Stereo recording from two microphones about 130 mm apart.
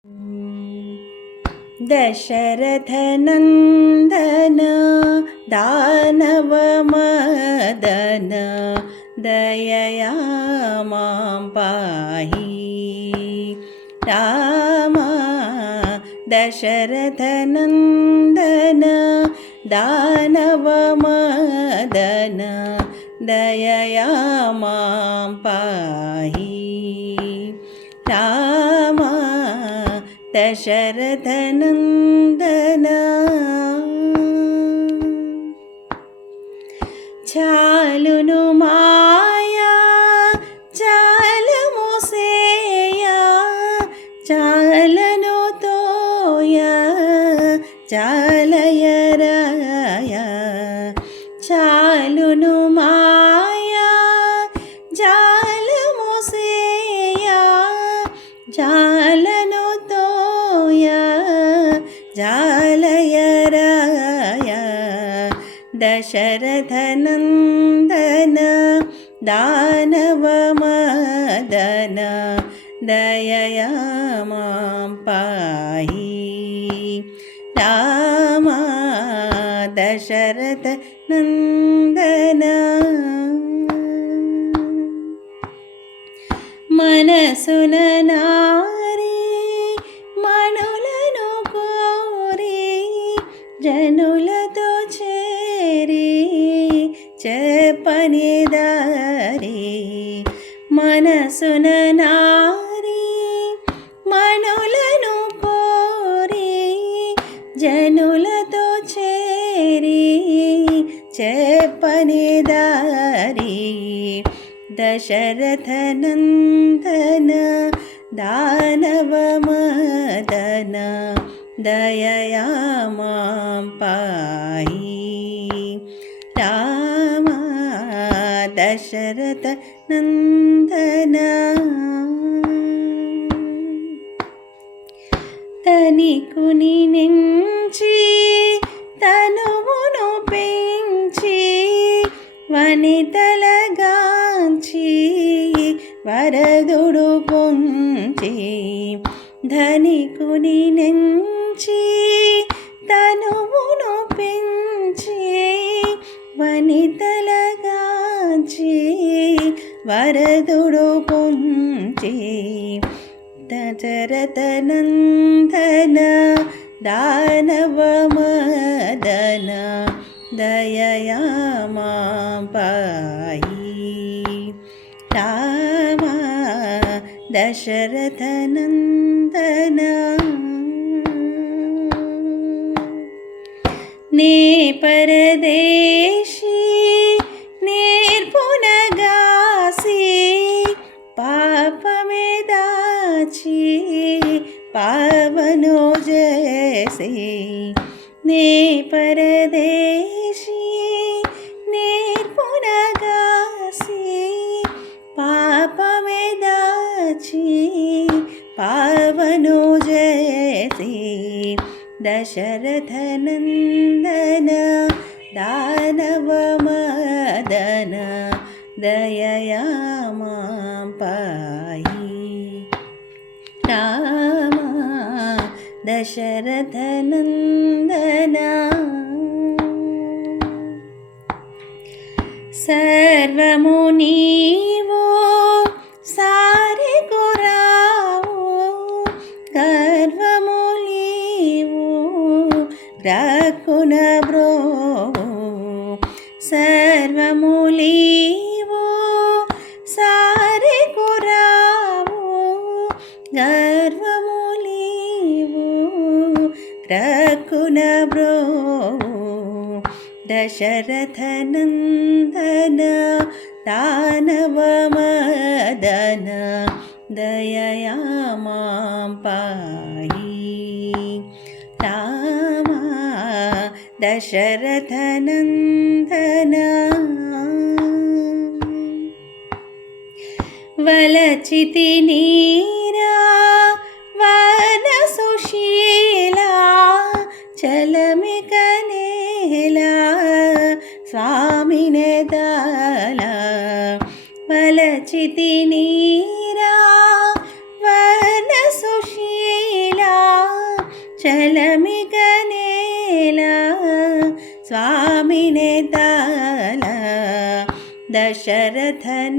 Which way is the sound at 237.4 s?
70° left (ahead or behind).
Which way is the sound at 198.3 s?
65° left (ahead or behind).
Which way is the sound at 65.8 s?
65° left (ahead or behind).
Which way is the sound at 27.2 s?
55° left (ahead or behind).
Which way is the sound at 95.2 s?
65° left (ahead or behind).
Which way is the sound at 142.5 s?
70° left (ahead or behind).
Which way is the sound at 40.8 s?
65° left (ahead or behind).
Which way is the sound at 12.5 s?
60° left (ahead or behind).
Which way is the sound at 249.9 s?
75° left (ahead or behind).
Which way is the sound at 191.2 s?
75° left (ahead or behind).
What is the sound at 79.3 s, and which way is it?
Music, 70° left (ahead or behind).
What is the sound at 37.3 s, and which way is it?
Music, 55° left (ahead or behind).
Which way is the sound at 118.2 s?
65° left (ahead or behind).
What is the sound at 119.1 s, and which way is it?
Carnatic music, 60° left (ahead or behind).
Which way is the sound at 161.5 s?
55° left (ahead or behind).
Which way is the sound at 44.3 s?
70° left (ahead or behind).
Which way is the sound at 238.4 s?
70° left (ahead or behind).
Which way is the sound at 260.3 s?
80° left.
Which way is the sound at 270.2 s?
70° left (ahead or behind).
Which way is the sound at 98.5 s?
70° left (ahead or behind).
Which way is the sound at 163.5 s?
75° left (ahead or behind).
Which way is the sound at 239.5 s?
80° left.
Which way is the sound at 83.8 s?
65° left (ahead or behind).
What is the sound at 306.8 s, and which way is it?
Carnatic music, 75° left (ahead or behind).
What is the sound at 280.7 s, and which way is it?
Music, 70° left (ahead or behind).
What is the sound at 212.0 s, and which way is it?
Music, 65° left (ahead or behind).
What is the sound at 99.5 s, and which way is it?
Music, 65° left (ahead or behind).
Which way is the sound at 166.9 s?
65° left (ahead or behind).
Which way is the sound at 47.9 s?
70° left (ahead or behind).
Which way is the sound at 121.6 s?
70° left (ahead or behind).